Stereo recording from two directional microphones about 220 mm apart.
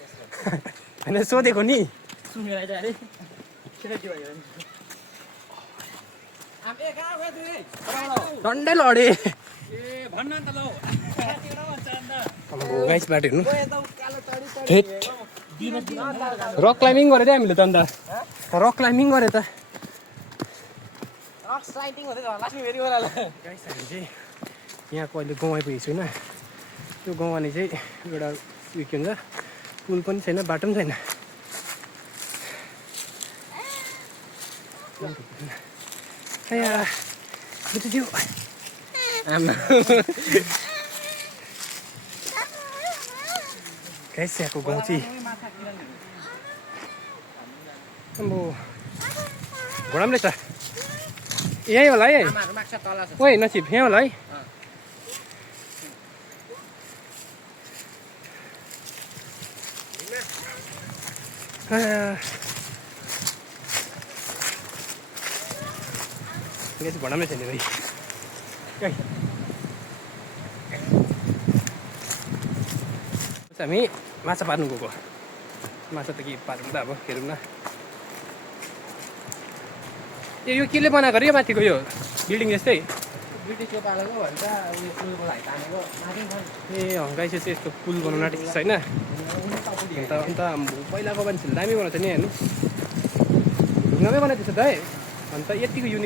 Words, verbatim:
અને શું દેખો ની શું મેળાય જાય રે કેને કેવાય આમ એ કા હોય તું એ ટંડે લોડે એ ભન્ના તલો ચલો ગાઈસ બાટી નું रॉक क्लाइंबिंग गरे हामीले त अन्त रॉक क्लाइंबिंग गरे त रॉक स्लाइडिङ हुँदै छ लास्टमा फेरि ओराला गाइस हामी चाहिँ यहाँ कहिले गाउँ आइपुगेको छैन त्यो गाउँ अनि चाहिँ एउटा उयो के भन्छ पुल पनि छैन बाटो पनि छैन आया बित्यो आमा गाइस यहाँको गाउँ चाहिँ अब घोडामा रहेछ यहीँ होला है ओइ नसिब यहीँ होला है घोडामै छ नि भाइ हामी माछा पार्नु गएको माछा त के पारौँ त अब हेरौँ न ए यो केले बनाएको रे माथिको यो बिल्डिङ जस्तै ब्रिटिसको पालेको भन्छ उयो पुलको लागि तानेको ए हङ्काइ चाहिँ यस्तो पुल बनाउन आँटेको छैन अन्त अन्त पहिलाको मान्छेले दामी बनाउँछ नि हेर्नु ढुङ्गामै बनाएको छ त है अन्त यतिको युनिक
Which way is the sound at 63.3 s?
15° right (ahead or behind).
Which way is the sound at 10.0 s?
45° right (ahead or behind).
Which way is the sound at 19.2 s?
15° left (ahead or behind).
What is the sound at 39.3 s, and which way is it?
Speech, 55° right (ahead or behind).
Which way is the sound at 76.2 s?
5° left (ahead or behind).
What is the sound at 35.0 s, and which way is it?
Speech, 15° left (ahead or behind).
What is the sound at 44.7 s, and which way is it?
Speech, 35° left (ahead or behind).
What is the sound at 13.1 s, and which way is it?
Speech, 45° left (ahead or behind).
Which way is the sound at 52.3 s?
50° right (ahead or behind).